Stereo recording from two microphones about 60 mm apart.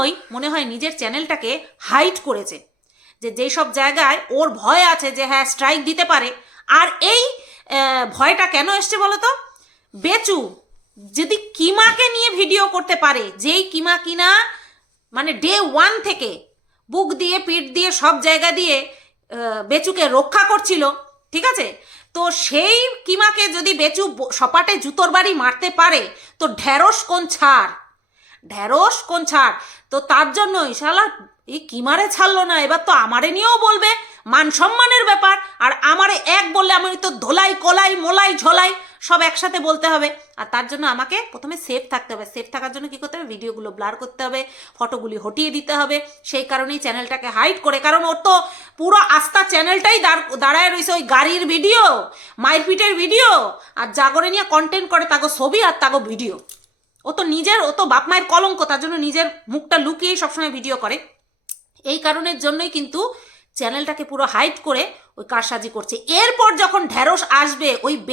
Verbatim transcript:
ওই মনে হয় নিজের চ্যানেলটাকে হাইড করেছে, যে যেই সব জায়গায় ওর ভয় আছে যে হ্যাঁ স্ট্রাইক দিতে পারে। আর এই ভয়টা কেন এসছে বলো তো? বেচু যদি কিমাকে নিয়ে ভিডিও করতে পারে, যেই কিমা কিনা মানে ডে ওয়ান থেকে বুক দিয়ে পিঠ দিয়ে সব জায়গা দিয়ে বেচুকে রক্ষা করছিল, ঠিক আছে, তো সেই কিমাকে যদি বেচু সপাটে জুতোর বাড়ি মারতে পারে তো ঢেঁড়স কোন ছাড়, ঢেঁড়স কোন ছাড়। তো তার জন্যই শালা এই কিমারে ছাড়লো না, এবার তো আমারে নিয়েও বলবে, মান সম্মানের ব্যাপার। আর আমারে এক বললে আমি তো ধোলাই কলাই মোলাই ঝোলাই সব একসাথে বলতে হবে। আর তার জন্য আমাকে প্রথমে সেফ থাকতে হবে। সেফ থাকার জন্য কী করতে হবে? ভিডিওগুলো ব্লার করতে হবে, ফটোগুলি হটিয়ে দিতে হবে। সেই কারণেই চ্যানেলটাকে হাইড করে, কারণ ওর তো পুরো আস্থা চ্যানেলটাই দাঁড়ায় রয়েছে ওই গাড়ির ভিডিও, মারপিটের ভিডিও, আর জাগরে নিয়ে কন্টেন্ট করে তাগো ছবি আর তাগো ভিডিও। ও তো নিজের, ও তো বাপ মায়ের কলঙ্ক, তার জন্য নিজের মুখটা লুকিয়েই সবসময় ভিডিও করে। এই কারণের জন্যই কিন্তু চ্যানেলটাকে পুরো হাইড করে ওই কারসাজি করছে। এরপর যখন ঢেঁড়স আসবে ওই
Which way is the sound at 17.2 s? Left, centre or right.
Right.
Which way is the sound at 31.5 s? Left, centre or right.
Right.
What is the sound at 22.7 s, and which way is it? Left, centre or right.
A woman's voice, centre.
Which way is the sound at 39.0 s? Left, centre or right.
Centre.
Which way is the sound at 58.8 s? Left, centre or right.
Right.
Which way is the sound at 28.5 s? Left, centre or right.
Right.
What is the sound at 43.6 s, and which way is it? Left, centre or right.
A woman's voice, centre.